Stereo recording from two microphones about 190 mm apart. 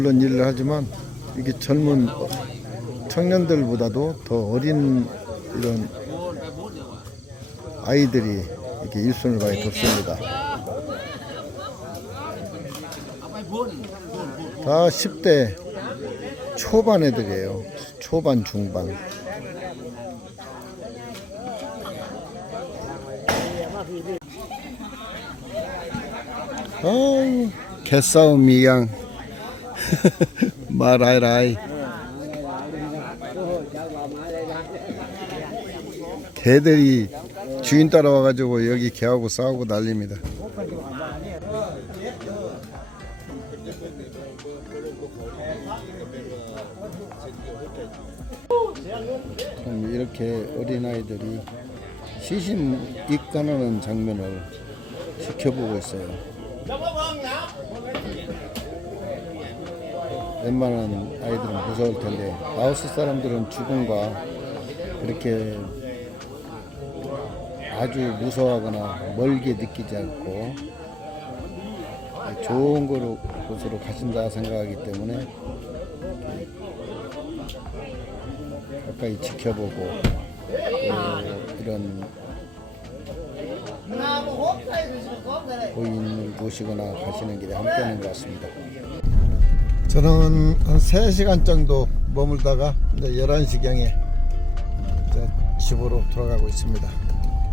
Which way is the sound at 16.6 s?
15° left (ahead or behind).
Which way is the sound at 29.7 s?
35° left (ahead or behind).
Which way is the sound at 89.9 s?
15° left (ahead or behind).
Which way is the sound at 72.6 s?
Centre (ahead or behind).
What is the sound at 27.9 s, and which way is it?
Speech, 35° left (ahead or behind).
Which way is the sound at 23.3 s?
45° right (ahead or behind).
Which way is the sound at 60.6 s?
Centre (ahead or behind).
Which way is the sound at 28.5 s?
15° left (ahead or behind).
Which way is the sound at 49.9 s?
Centre (ahead or behind).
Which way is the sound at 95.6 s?
15° left (ahead or behind).